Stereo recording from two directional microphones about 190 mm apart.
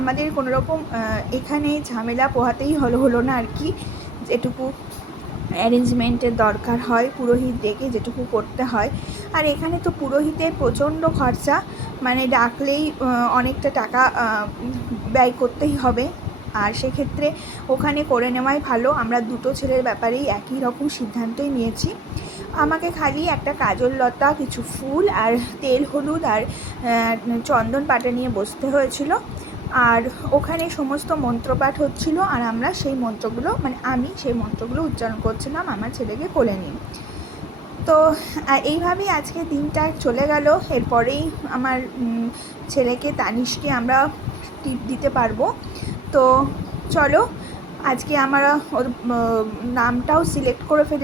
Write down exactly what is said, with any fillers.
আমাদের কোনো রকম এখানে ঝামেলা পোহাতেই হলো হলো না আর কি। যেটুকু অ্যারেঞ্জমেন্টের দরকার হয় পুরোহিত ডেকে যেটুকু করতে হয়, আর এখানে তো পুরোহিতের প্রচণ্ড খরচা, মানে ডাকলেই অনেকটা টাকা ব্যয় করতেই হবে, আর সেক্ষেত্রে ওখানে করে নেওয়াই ভালো। আমরা দুটো ছেলের ব্যাপারেই একই রকম সিদ্ধান্তই নিয়েছি। আমাকে খালি একটা কাজল লতা, কিছু ফুল আর তেল হলুদ আর চন্দন পাটা নিয়ে বসতে হয়েছিল, আর ওখানে সমস্ত মন্ত্রপাঠ হচ্ছিল, আর আমরা সেই মন্ত্রগুলো মানে আমি সেই মন্ত্রগুলো উচ্চারণ করছিলাম আমার ছেলেকে কোলে নিয়ে। তো এইভাবেই আজকে দিনটা চলে গেল। এরপরেই আমার ছেলেকে তানিশকে আমরা টিপ দিতে পারবো। তো চলো, আজকে আমরা ওর নামটাও সিলেক্ট করে ফেলে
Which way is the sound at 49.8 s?
15° right (ahead or behind).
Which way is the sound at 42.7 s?
20° right (ahead or behind).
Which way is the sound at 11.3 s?
15° right (ahead or behind).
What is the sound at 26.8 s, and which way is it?
A woman's voice, 15° right (ahead or behind).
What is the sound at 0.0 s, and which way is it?
A woman's voice, 15° right (ahead or behind).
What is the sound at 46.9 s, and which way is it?
A woman's voice, 15° right (ahead or behind).